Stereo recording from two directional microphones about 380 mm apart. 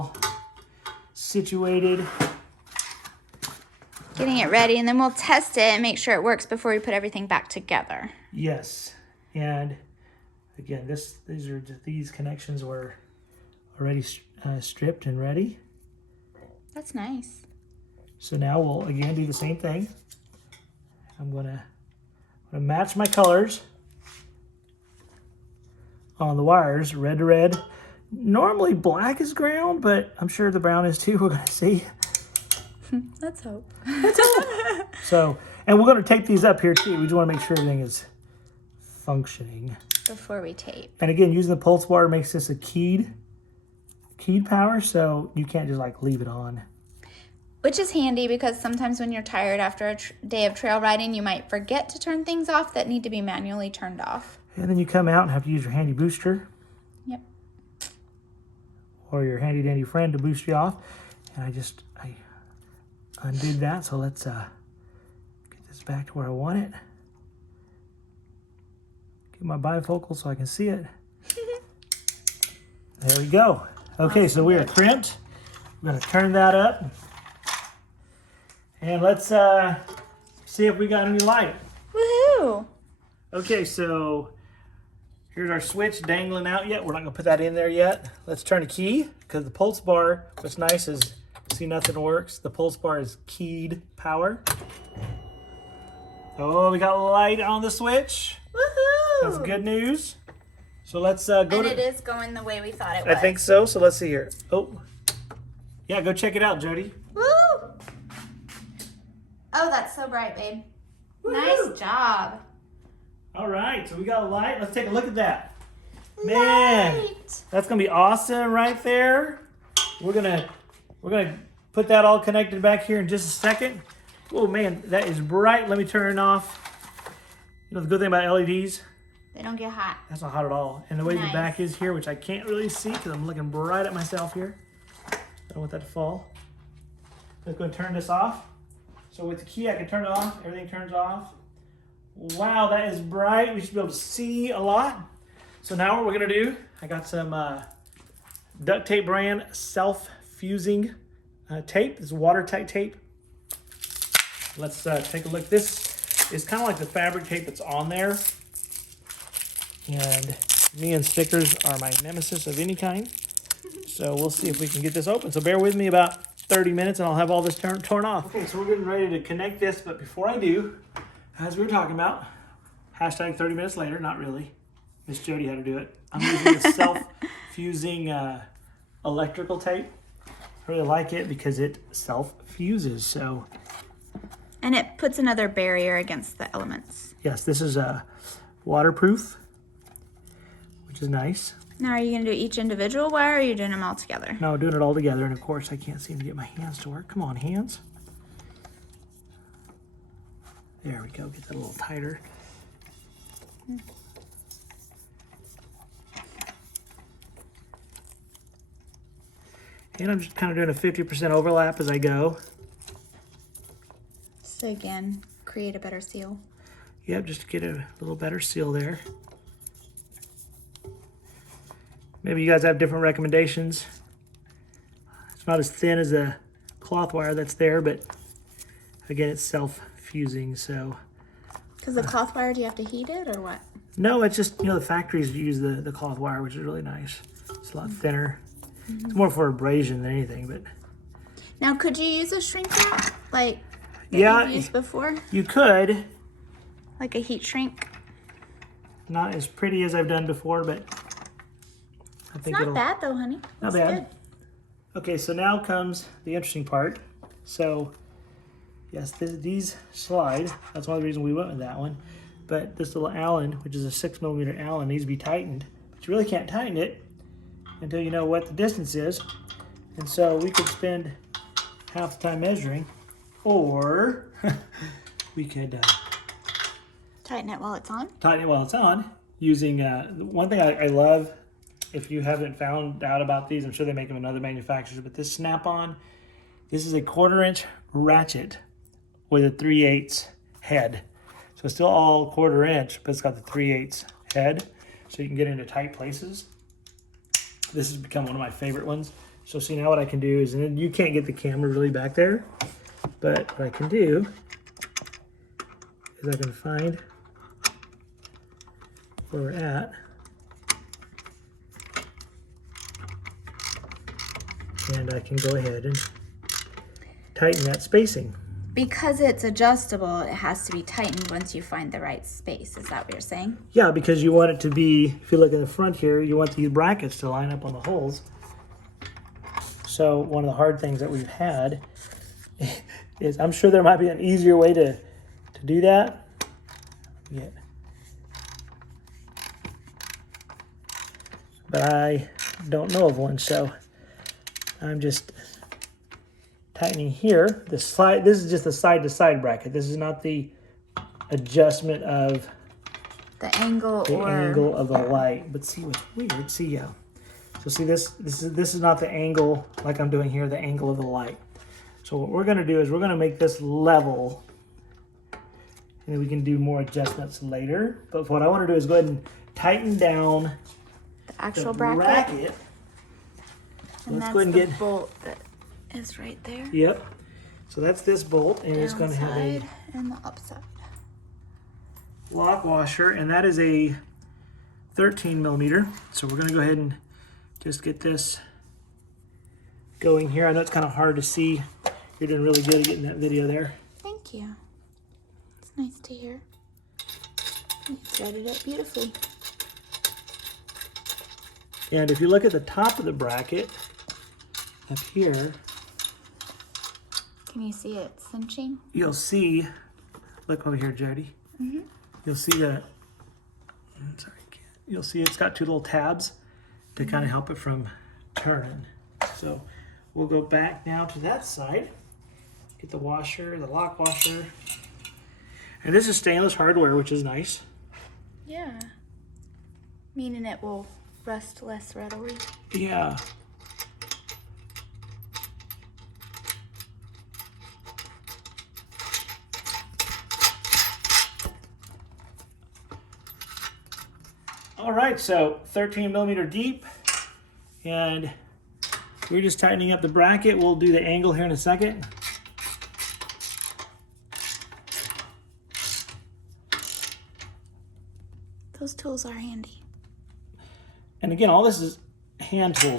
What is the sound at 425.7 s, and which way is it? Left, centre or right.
Speech, left.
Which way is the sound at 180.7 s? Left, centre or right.
Centre.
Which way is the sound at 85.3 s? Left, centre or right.
Centre.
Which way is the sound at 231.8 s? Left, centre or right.
Centre.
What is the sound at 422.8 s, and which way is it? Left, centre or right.
Speech, left.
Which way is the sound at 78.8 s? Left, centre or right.
Centre.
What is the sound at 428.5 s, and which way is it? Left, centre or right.
Speech, centre.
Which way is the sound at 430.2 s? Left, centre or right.
Centre.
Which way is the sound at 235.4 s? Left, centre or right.
Centre.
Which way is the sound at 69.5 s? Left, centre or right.
Centre.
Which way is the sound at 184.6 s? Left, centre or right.
Centre.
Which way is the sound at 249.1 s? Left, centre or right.
Centre.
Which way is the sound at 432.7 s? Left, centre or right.
Centre.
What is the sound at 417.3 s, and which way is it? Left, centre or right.
Speech, left.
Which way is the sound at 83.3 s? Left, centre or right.
Centre.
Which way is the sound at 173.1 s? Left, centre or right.
Centre.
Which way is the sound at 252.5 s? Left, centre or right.
Centre.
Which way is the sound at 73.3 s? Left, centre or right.
Centre.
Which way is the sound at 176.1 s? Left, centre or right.
Centre.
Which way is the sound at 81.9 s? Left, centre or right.
Centre.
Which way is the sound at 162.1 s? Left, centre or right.
Centre.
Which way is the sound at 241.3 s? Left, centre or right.
Centre.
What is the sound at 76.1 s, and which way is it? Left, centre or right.
Speech, centre.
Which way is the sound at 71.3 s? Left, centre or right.
Centre.